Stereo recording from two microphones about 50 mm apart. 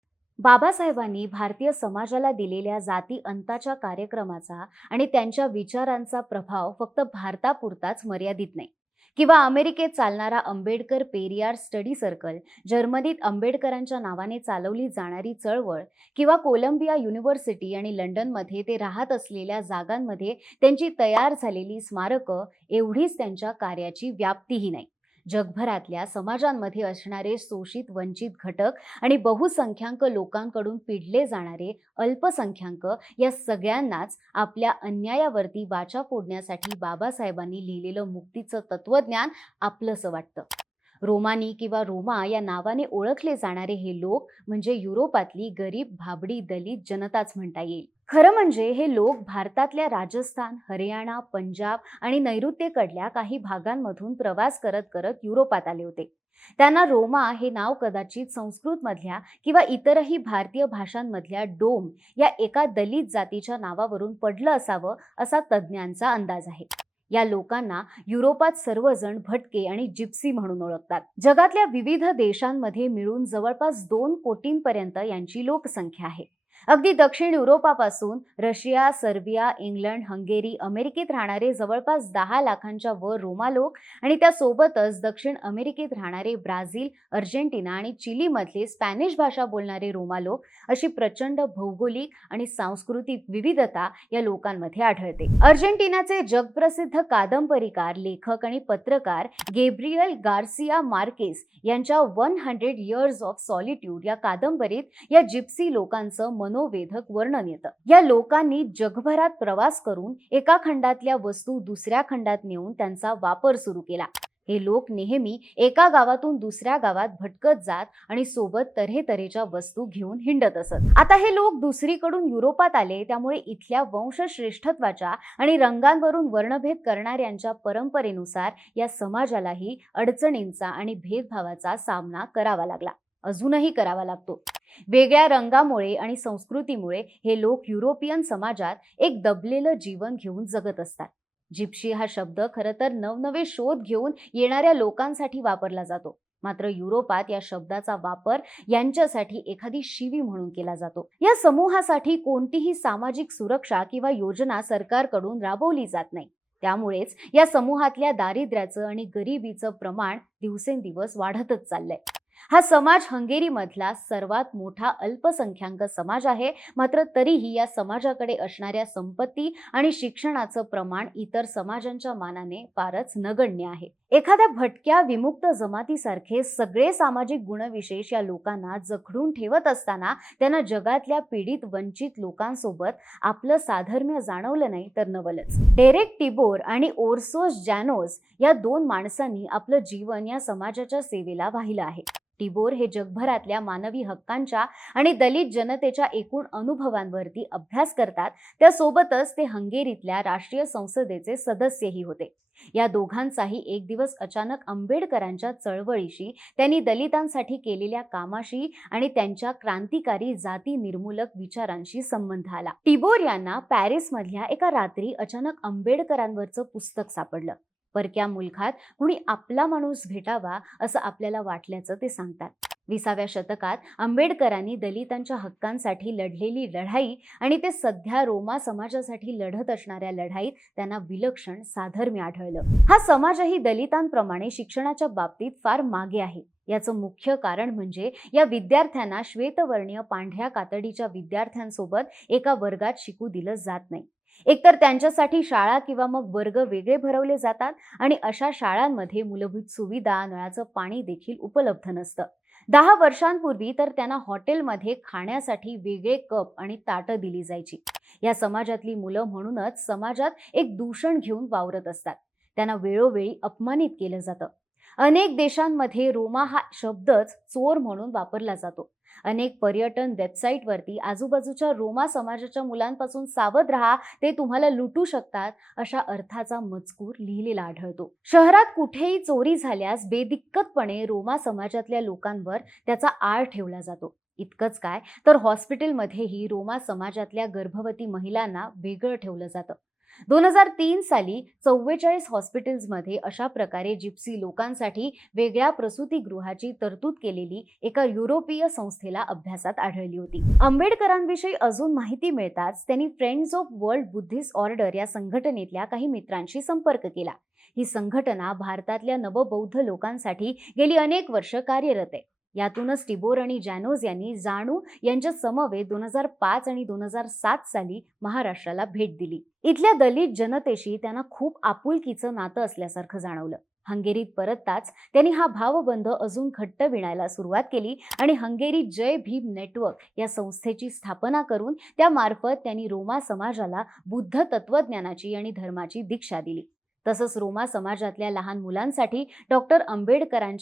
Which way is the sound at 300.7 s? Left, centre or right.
Centre.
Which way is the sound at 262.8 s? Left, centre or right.
Centre.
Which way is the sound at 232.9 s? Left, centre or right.
Right.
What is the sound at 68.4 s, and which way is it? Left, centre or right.
A woman's voice, centre.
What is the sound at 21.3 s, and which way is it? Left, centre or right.
A woman's voice, right.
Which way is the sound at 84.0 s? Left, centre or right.
Centre.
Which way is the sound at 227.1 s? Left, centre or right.
Centre.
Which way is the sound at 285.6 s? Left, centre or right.
Centre.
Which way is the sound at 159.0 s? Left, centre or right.
Centre.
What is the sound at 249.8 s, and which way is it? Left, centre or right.
Speech, right.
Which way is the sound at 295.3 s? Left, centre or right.
Centre.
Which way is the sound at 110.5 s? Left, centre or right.
Centre.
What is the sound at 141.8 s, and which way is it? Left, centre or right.
A woman's voice, centre.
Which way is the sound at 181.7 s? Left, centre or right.
Centre.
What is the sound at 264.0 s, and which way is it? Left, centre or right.
Speech, right.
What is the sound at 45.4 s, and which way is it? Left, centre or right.
A woman's voice, centre.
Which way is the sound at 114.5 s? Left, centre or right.
Right.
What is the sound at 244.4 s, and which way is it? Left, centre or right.
A woman's voice, right.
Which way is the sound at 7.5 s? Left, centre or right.
Centre.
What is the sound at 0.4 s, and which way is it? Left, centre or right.
A woman's voice, centre.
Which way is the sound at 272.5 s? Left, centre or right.
Right.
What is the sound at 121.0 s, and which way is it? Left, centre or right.
A woman's voice, right.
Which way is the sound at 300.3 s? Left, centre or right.
Centre.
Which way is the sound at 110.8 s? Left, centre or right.
Right.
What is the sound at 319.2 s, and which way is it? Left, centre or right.
A woman's voice, right.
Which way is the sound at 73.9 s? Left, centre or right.
Centre.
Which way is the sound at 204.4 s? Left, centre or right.
Right.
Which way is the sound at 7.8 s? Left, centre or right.
Centre.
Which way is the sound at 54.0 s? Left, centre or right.
Centre.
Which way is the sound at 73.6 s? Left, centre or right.
Right.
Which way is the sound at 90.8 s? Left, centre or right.
Centre.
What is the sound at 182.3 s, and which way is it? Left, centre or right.
Speech, right.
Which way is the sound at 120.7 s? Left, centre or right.
Centre.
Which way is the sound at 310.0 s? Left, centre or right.
Right.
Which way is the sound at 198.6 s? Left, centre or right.
Right.